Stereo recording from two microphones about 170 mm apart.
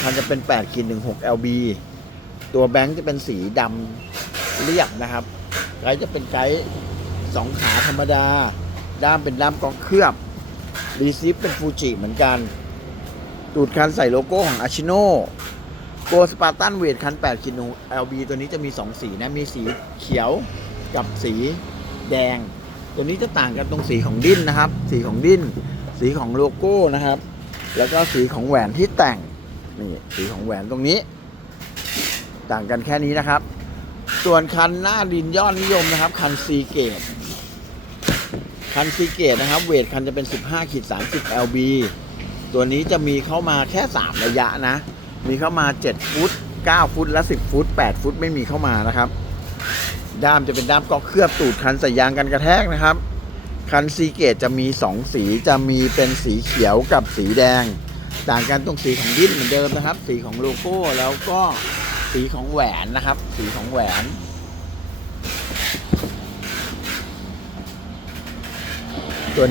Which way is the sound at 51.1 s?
10° left (ahead or behind).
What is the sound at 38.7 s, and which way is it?
Speech, 25° left (ahead or behind).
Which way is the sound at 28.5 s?
10° left (ahead or behind).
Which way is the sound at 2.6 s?
25° left (ahead or behind).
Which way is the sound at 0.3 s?
20° left (ahead or behind).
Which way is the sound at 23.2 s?
30° left (ahead or behind).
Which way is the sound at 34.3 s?
25° left (ahead or behind).